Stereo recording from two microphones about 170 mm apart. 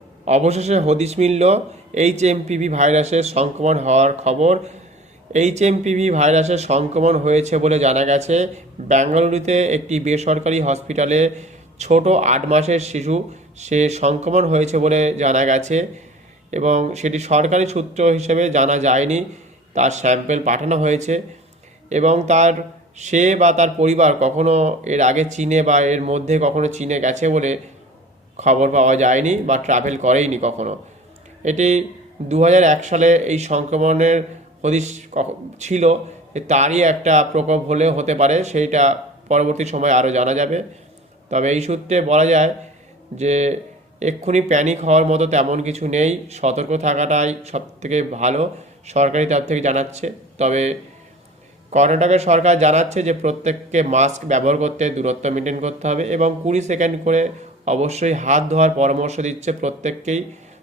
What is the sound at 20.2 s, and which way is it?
A man's voice, 45° right (ahead or behind).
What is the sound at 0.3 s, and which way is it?
Speech, 40° right (ahead or behind).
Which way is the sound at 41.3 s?
45° right (ahead or behind).